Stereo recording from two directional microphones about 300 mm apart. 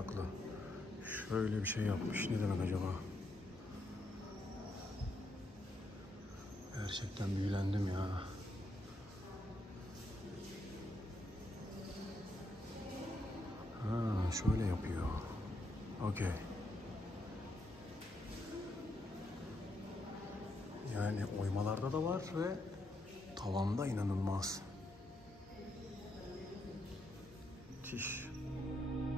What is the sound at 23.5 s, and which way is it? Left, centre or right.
Speech, centre.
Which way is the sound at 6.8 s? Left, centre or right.
Centre.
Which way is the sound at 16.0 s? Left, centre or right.
Centre.